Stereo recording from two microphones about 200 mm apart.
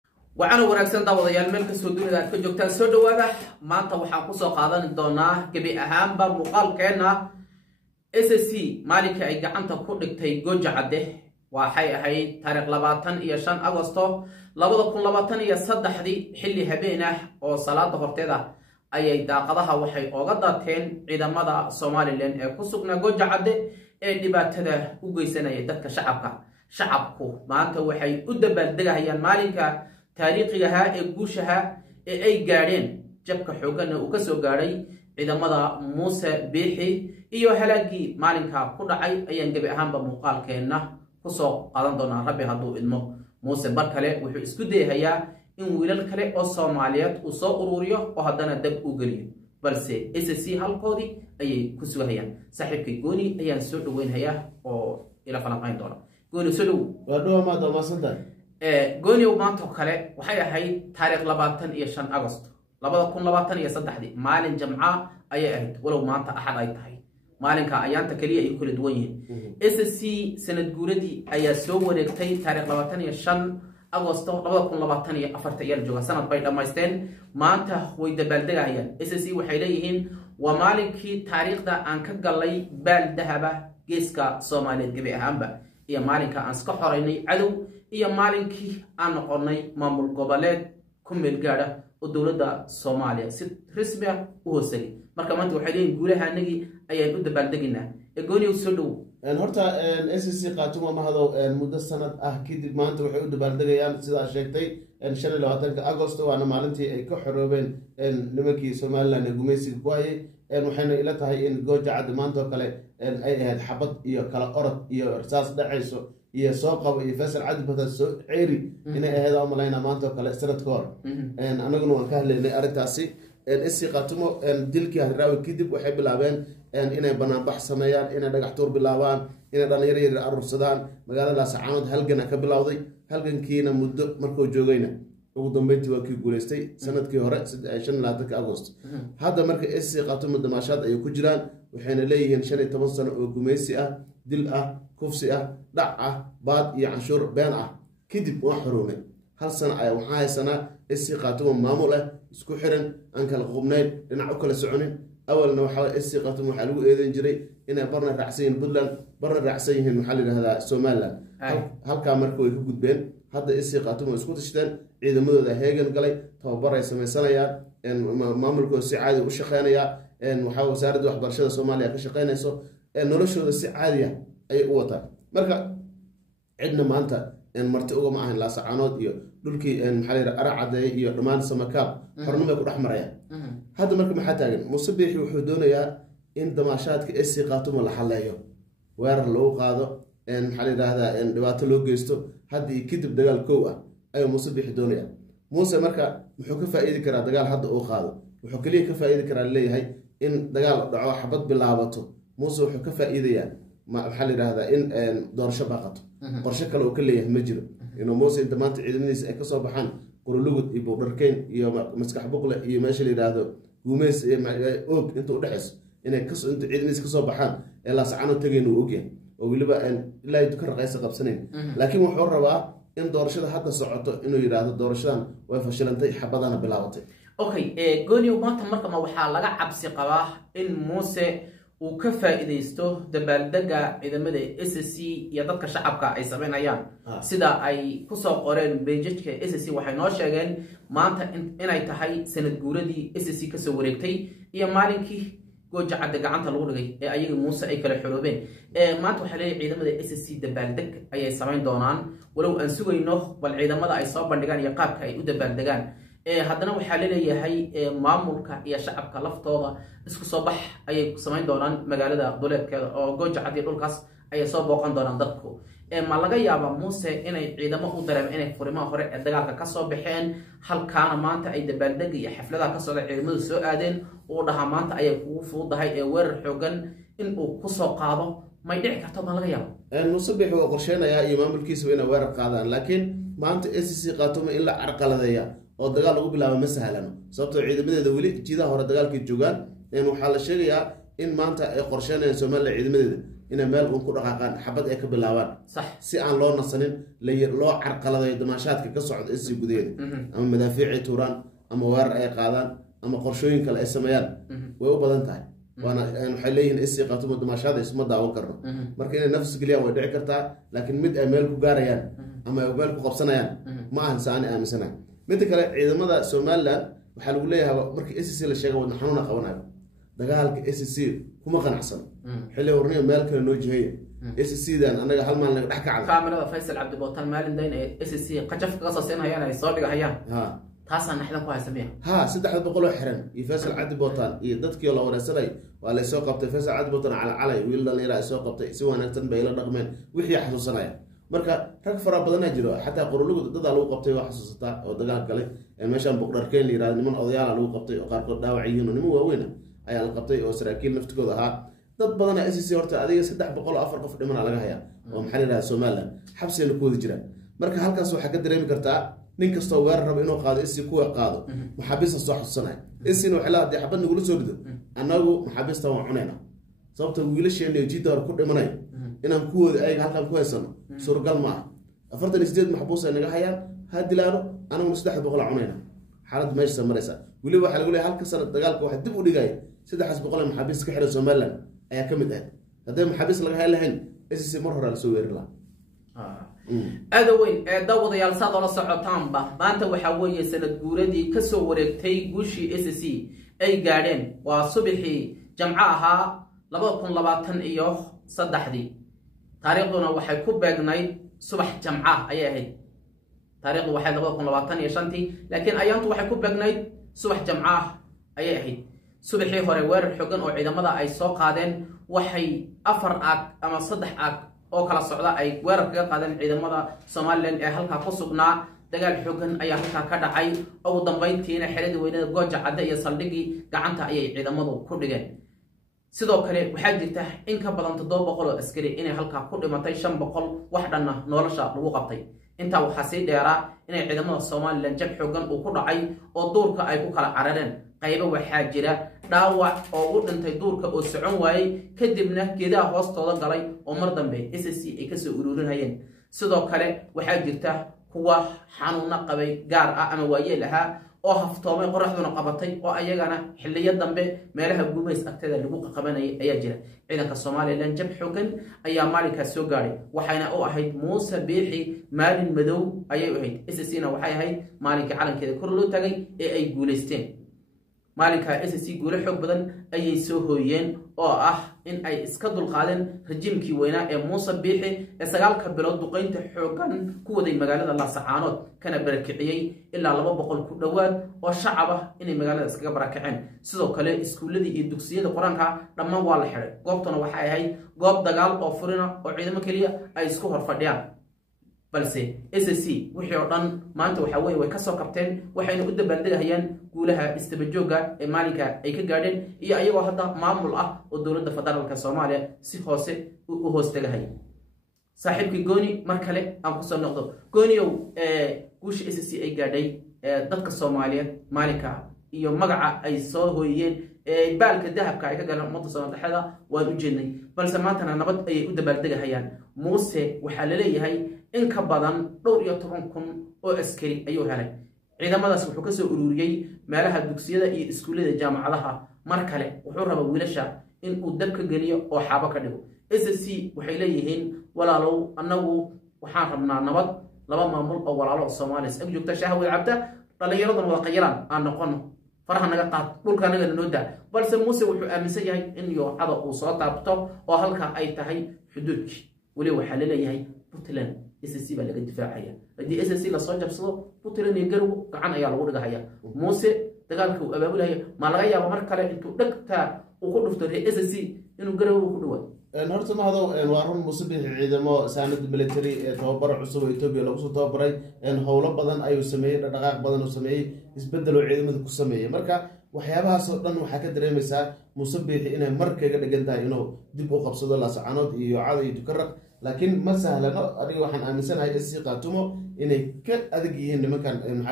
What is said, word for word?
waxaan wanaagsan daawadayaal meel ka soo dunida aad ka joogtaan soo dhawaada maanta waxaan ku soo qaadan doonaa gabi ahaanba muuqaalkeena S S C maalinka ay gacanta ku dhigtay Gooja Cadde waxay ahayd taariikh labaatan iyo shan Agoosto laba kun labaatan iyo saddex xilli habeen ah oo salaada horteeda ayay daaqadaha waxay ooga daateen ciidamada Soomaaliland ee ku sugnaa Gooja Cadde ee dhibaatada u geysanaya dadka shacabka shacabku maanta waxay u dabaaldegayaan maalinka taariikhiga ee guushaha ee ay gaadheen jabka xoogana uu ka soo gaaray ciidamada Muuse Biixi iyo halaagii maalinka ku dhacay ayaan gabi ahaanba muuqaalkeena ku soo qaadan doonaa rabbi haduu idmo Muuse barkale wuxuu isku dayayaa in wiilal kale oo Soomaaliyeed uu soo ururiyo oo hadana dab u galiyo balse S S C halkoodii ayay ku sugayaan saaxiibkay gooni ayaan soo dhaweynaya oo ila falanqayn doona gooni soo dhaw waa dhawaa damaasada ee gooni oo maanta kale waxay ahayd taariikh labaatan iyo shan Agoosto laba kun labaatan iyo saddex maalin Jimca ayay ahayd walow maanta Axad ay tahay maalinka ayaanta kaliya ay kala duwan yihiin S S C sanad guuradii ayaa soo wareegtay taariikh labaatan iyo shan Agoosto laba kun labaatan iyo afar yar jooga sanad bay dhamaysteen maanta way dabaaldegayaan S S C waxay leeyihiin waa maalinkii taariikhda aan ka galay baal dahaba geeska Soomaaliyeed gabi ahaanba iyo maalinka aan iska xoreynay cadow iyo maalinkii aan noqonay maamul goboleed ku meel gaara oo dawladda Soomaaliya si rasmi ah u hoosay marka maanta waxay leeyihiin guulahaanagi ayaan u dabaaldeginaa ee gooni u soo dhaw een horta een S S C qaatuma ma hado een muddo sanad ah kadib maanta waxay u dabaaldegayaan sida sheegtay een shan iyo labaatanka Agoosto waana maalintii ay ka xoroobeen een nimankii Soomaaliland ee gumaysiga ku hayay een waxayna ila tahay in Gooja Cadde maanta kale een ay ahayd xabad iyo kala orod iyo irsaas dhacayso iyo soo qabo iyo Faysal Cabdi Badan soo ceeri inay ahayd oo malayna maanta kale sanad koor een anaguna waan ka hadlaynay arintaasi een S S C qaatumo een dilkii haraawi kadib waxay bilaabeen een inay banaan bax sameeyaan inay dhagax tuur bilaabaan inay dhalinyaro yar arursadaan magaalada Saacad halgana ka bilowday halgankiina muddo markuu joogayna ugu dambeyntii waa kii guuleystay sanadkii hore shan iyo labaatanka Agoosto hadda marka S S C qaatumo damaashaad ay ku jiraan waxayna leeyihiin shan iyo toban sano oo gumaysi ah dil ah kufsi ah dhac ah baad iyo canshuur been ah kadib waa xoroomay hal sano ay waxa haysanaa S S C qaatumo maamul ah isku xiran aan kala qubnayn dhinac u kala soconin awalna waxa isii qatum waxa lagu eedan jiray inay barna raacsan Puntland barna raacsan yihiin waxa la yiraahdaa Somaliland halka markii ay ku gudbeen hadda isii qatum isku tashadeen ciidamadooda heegan galay tababar ay sameeysanayaan in maamulkooda si caadi u shaqeynaya in waxa wasaaradda waxbarashada Soomaaliya ka shaqeynayso in noloshooda si caadi ah ay u wataan marka cidna maanta in marti uga ma ahan la sacaanood iyo dhulkii in maxalira aracaday iyo dhamaan samakaab hornimo ku dhaxmaraya hadda marka ma xataagan musabixi wuxuu doonayaa in damaashaadka isii qaatumo la xaleeyo weerar loo qaado in maxaliraada in dhibaato loo geysto hadii kadib dagaal koow ah ayuu musabixi doonayaa Muuse marka wuxuu ka faa'iidi karaa dagaal hadda uu qaado wuxuu kaliya ka faa'iidi karaa leeyahay in dagaal dhaco xabad bilaabato Muuse wuxuu ka faa'iidayaa ma maxaliraada in doorasho baaqato qorshe kale oo ka leeyahay ma jiro inuu Muuse inta maanta ciidamadiisa ay ka soo baxaan qorolugud iyo boordarkeen iyo maskax boqle iyo meesha la yiraahdo guumeys oo inta u dhaxayso inay ka soo inta ciidamadiisa ka soo baxaan ee la sacano tageen oo ogeen oo waliba aan ilaa ay ka raqaysa qabsaneen laakiin wuxuu rabaa in doorashada hadda socoto inuu yiraahdo doorashadan way fashilantay xabadana bilaabatay okay ee gooni maanta marka ma waxa laga cabsi qabaa in Muuse uu ka faa'iideysto dabaaldega ciidamada S S C iyo dadka shacabka ay sameynayaan sida ay ku soo qoreen beejka S S C waxay noo sheegeen maanta inay tahay sanad guuradii S S C ka soo wareegtay iyo maalinkii gooja cad gacanta lagu dhigay ee ayaga Muuse ay kala xoroobeen ee maanta waxa leeyahay ciidamada S S C dabaaldeg ayay sameyn doonaan walow aan sugayno bal ciidamada ay soo bandhigaan iyo qaabka ay u dabaaldegaan ee haddana waxa leeyahay maamulka iyo shacabka laftooda isku soo bax ayay sameyn doonaan magaalada duleedkeeda oo gooja cad dhulkaas ay soo booqan doonaan dadku ee ma laga yaabo Muuse inay ciidamo u dareem inay furimaha hore ee dagaalka ka soo baxeen halkaana maanta ay dabaaldeg iyo xafladaha ka soo ciidamadu soo aadeen oo dhaha maanta ay ugu fuudahay ee weerar xoogan in uu ku soo qaado may dhici karto ma laga yaabo in musabix uu qorsheenaya iyo maamulkiisa inay weerar qaadaan laakiin maanta S S C qaatuma in la arqaladeeya oo dagaal lagu bilaabo ma sahlano sababtoo ciidamadeeda wali jiidaha hore dagaalkii joogan in waxa la sheegayaa in maanta ay qorsheenayaan Soomaaliya ciidamadeeda inay meel uu ku dhaqaaqaan xabad ay ka bilaabaan sax si aan loo nasanin loo carqaladeeyo damaashaadka ka socda is gudeeda ama madaafiic tuuraan ama weerar ay qaadaan ama qorshooyin kale ay sameeyaan way u badan tahay وانا ان حليين اسي قاتم دماشاد اسما داون كرنا marka inay nafs galiya way dhici kartaa laakiin mid ay meel ku gaarayaan ama ay meel ku qabsanayaan ma ahan saani aaminsana mid kale ciidamada Soomaaliland waxa lagu leeyahay markii S C la sheegay wadna xanuuna qabanayo dagaalka S C kuma qanacsan xilli horniyo meel kale noo jihay S C dan anaga hal maalin dhax ka cad kaamirada Faysal Cabdi Bootan maalin dayn S C qajaf ka soo seenayaan ay soo dhigahayaan ha taasaan naxda ku haysamee ha saddex boqol oo xiran iyo Faysal Cabdi Bootan iyo dadkii la wareysanay waa la soo qabtay Faysal Cabdi Bootan cala calay wiil dhalinyaro ay soo qabtay si wanaagsan bay la dhaqmeen wixii xasuusanaya marka rag fara badan jiro xataa qorolugu dad lagu qabtay wax xasuusata oo dagaal galay ee meeshan boqdarkeen la yiraahdo niman odayaal lagu qabtay oo qaar kood dhaawaciyiin oo niman waaweyn ayaa la qabtay oo saraakiil naftigooda ahaa dad badan S C horta adiga saddex boqol oo afar qof dhiman laga hayaa oo maxay leedahay Soomaaliland xabsiga ku wada jira marka halkaas waxa ka dareemi kartaa nin kasta oo weerar rabo inuu qaado S C ku qaado maxaabiista soo xasuusanay S C inuu xilaa xabad nagu soo rido anagu maxaabiista waan cunayna sababta wiilasheen iyo jidar ku dhimanay inaan ku wada ay halkan ku heysano suuragal ma afartan iyo siddeed maxbuus ay naga hayaan hadilaano anagu saddex boqol cunayna xaalad meesha maraysa wili waxa lagu leeyahay halka sanad dagaalka waxa dib u dhigay saddex boqol maxaabiis ka xiran Soomaaliland ayaa kamid ah haday maxaabiis laga helayn S C mar hore la soo weerin la aada weyn ee dawadayaal saad oo la socotaanba maanta waxa weeye sanad guuradii ka soo wareegtay guushii S C ay gaadheen waa subaxii jamca ahaa laba kun labaatan iyo saddex taariikhduna waxay ku beegnayd subax jamca ayay ahayd taariikhdu waxay laba kun labaatan iyo shan laakiin ayaantu waxay ku beegnayd subax jamca ayay ahayd subaxii hore weerar xogan oo ciidamada ay soo qaadeen waxay afar aag ama saddex aag oo kala socda ay weerar kaga qaadeen ciidamada Soomaaliland ee halka ku sugnaa dagaal xogan ayaa halka ka dhacay ugu dambeyntiina xirada weynada Gooja Cadde iyo saldhigii gacanta ayay ciidamadu ku dhigeen sidoo kale waxa jirta in ka badan toddoba boqol oo askari inay halka ku dhimatay shan boqol wax dhanna nolosha lagu qabtay inta waxa si dheera inay ciidamada Soomaaliland jab xogan uu ku dhacay oo duurka ay ku kala carareen qaybo waxa jira dhaawac oo u dhintay duurka oo socon waayay kadibna geedaha hoostooda galay oo mar dambe S C ay ka soo ururinayeen sidoo kale waxa jirta kuwa xanuuna qabay gaar ah ama waayeel aha oo haftoomay qoraxduna qabatay oo ayagana xilliyo dambe meelaha guumeys agteeda lagu qabanayay ayaa jira ciidanka Soomaaliland jab xogan ayaa maalinka soo gaaray waxayna u ahayd Muuse Biixi maalin madow ayay u ahayd S C na waxay ahayd maalinka calankeeda kor loo tagay ee ay guuleysteen maalinka S C guulo xoog badan ayay soo hooyeen oo ah in ay iska dulqaadeen rajimkii weynaa ee Muuse Biixi ee sagaalka bilood duqeynta xoogan ku waday magaalada Laascaanood kana barakiciyay ilaa laba boqol ku dhawaad oo shacab ah inay magaalada iskaga barakaceen sidoo kale iskuuladii iyo dugsiyada Quraanka dhammaan waa la xiray goobtuna waxa ay ahayd goob dagaal oo furina oo ciidamo kaliya ay isku hor fadhiyaan balse S C wixii oo dhan maanta waxa weey way ka soo qabteen waxayna u dabaaldegayaan guulaha istabajooga ee maalinka ay ka gaadheen iyo ayagoo hadda maamul ah oo dawladda federaalka Soomaaliya si hoose u hoostagahay saaxiibkii Gooni mar kale aan ku soo noqdo Gooniyow ee guusha S C ay gaadhay dadka Soomaaliyeed maalinka iyo magaca ay soo hooyeen ee baalka dahabka ay ka galaan ummadda Soomaaliyeed waan u jeednay balse maanta nabad ay u dabaaldegayaan Muuse waxa la leeyahay in ka badan dhowr iyo toban kun oo askari ayuu helay ciidamadaas wuxuu ka soo ururiyay meelaha dugsiyada iyo iskuulada jaamacadaha mar kale wuxuu rabaa wiilasha in uu dabka galiyo oo xaabo ka dhigo S C waxay leeyihiin walaalow anagu waxaan rabnaa nabad laba maamul oo walaalo Soomaaliyeed ag joogta shahwada cabta dhalinyarada wada qayilaan aan noqono faraha naga qaad dhulka naga nooda balse Muuse wuxuu aaminsan yahay in iyo cado uu soo taabto oo halka ay tahay xuduudki wali waxa la leeyahay Puntland S C baa laga difaacaya hadii S C la soo jabsado Puntland iyo Garowe gacan ayaa lagu dhigaya Muuse dagaalka uu abaabulaya ma laga yaabo mar kale intuu dhagta uu ku dhufto S C inuu Garowe ku dhawaado een horta ma hado een waa run Muuse Biixi ciidamo saanad military ee tababar cusub oo Itoobiya lagu soo tababaray een howlo badan ayuu sameeyay dhaqaaq badan oo sameeyay isbedel oo ciidamada ku sameeyay marka waxyaabahaas oo dhan waxa ka dareemaysaa Muuse Biixi inay markayga dhagan tahay inuu dib u qabsado Laascaanood iyo Cado iyo Dukaraq laakiin ma sahlano adiga waxaan aaminsanahay S C qaatumo inay ka adag yihiin nimankan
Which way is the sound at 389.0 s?
5° left (ahead or behind).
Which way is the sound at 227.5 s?
5° left (ahead or behind).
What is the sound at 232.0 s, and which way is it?
Speech, 10° right (ahead or behind).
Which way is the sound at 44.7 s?
10° right (ahead or behind).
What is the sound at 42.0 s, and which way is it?
A man's voice, 10° left (ahead or behind).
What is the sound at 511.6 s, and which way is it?
Speech, 10° left (ahead or behind).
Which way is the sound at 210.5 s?
50° right (ahead or behind).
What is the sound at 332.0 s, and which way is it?
Speech, 50° right (ahead or behind).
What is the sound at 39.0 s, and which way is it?
A man's voice, 10° right (ahead or behind).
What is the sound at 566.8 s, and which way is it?
A man's voice, 40° right (ahead or behind).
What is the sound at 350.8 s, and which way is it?
A man's voice, 50° right (ahead or behind).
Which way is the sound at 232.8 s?
5° left (ahead or behind).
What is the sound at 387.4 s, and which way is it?
Speech, 5° left (ahead or behind).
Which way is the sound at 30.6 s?
10° right (ahead or behind).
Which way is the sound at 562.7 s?
40° right (ahead or behind).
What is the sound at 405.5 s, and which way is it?
Speech, 10° right (ahead or behind).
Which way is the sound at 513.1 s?
5° left (ahead or behind).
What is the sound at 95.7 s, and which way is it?
A man's voice, 10° left (ahead or behind).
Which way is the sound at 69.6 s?
10° left (ahead or behind).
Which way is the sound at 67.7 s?
10° left (ahead or behind).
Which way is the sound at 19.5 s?
10° right (ahead or behind).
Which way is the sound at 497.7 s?
10° left (ahead or behind).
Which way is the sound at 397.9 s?
10° left (ahead or behind).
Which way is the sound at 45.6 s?
5° left (ahead or behind).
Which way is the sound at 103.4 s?
40° right (ahead or behind).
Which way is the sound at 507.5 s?
5° left (ahead or behind).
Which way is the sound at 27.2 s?
10° right (ahead or behind).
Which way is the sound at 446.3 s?
10° left (ahead or behind).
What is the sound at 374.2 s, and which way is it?
A man's voice, 50° right (ahead or behind).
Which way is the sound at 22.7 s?
10° left (ahead or behind).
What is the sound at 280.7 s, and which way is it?
A man's voice, 50° right (ahead or behind).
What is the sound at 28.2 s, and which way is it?
A man's voice, 10° left (ahead or behind).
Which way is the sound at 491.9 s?
10° left (ahead or behind).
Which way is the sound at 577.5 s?
50° right (ahead or behind).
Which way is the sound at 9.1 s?
10° right (ahead or behind).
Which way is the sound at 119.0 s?
35° right (ahead or behind).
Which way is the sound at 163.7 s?
50° right (ahead or behind).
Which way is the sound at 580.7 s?
45° right (ahead or behind).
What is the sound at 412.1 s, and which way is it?
Speech, 10° right (ahead or behind).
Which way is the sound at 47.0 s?
10° left (ahead or behind).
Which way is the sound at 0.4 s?
10° right (ahead or behind).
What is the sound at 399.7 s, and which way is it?
Speech, 10° left (ahead or behind).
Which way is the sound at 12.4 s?
10° left (ahead or behind).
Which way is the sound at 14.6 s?
10° left (ahead or behind).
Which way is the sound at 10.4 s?
10° left (ahead or behind).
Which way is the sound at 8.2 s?
10° right (ahead or behind).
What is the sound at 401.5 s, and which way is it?
Speech, 5° left (ahead or behind).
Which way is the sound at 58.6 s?
10° left (ahead or behind).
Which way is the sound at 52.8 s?
10° left (ahead or behind).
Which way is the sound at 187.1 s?
50° right (ahead or behind).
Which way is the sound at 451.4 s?
5° left (ahead or behind).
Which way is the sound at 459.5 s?
10° left (ahead or behind).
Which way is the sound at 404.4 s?
10° left (ahead or behind).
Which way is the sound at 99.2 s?
35° right (ahead or behind).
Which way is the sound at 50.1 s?
10° left (ahead or behind).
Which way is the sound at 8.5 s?
5° left (ahead or behind).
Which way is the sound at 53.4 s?
10° right (ahead or behind).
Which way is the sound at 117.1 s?
35° right (ahead or behind).